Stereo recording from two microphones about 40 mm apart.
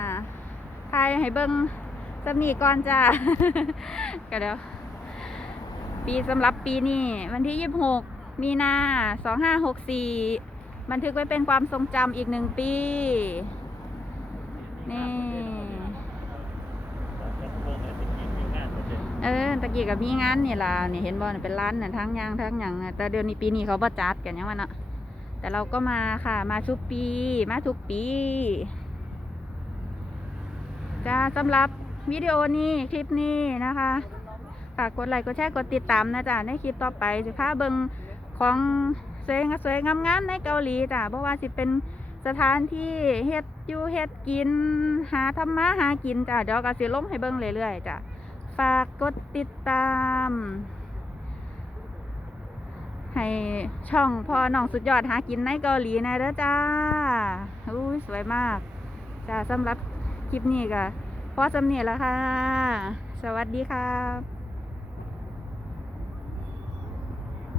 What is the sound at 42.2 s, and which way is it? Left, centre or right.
Speech, left.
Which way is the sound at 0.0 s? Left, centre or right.
Left.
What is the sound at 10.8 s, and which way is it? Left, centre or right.
A woman's voice, left.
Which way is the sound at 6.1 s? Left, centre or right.
Left.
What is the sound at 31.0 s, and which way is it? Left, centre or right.
A woman's voice, left.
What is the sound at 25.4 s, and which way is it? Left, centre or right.
A woman's voice, left.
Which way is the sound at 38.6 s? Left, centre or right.
Centre.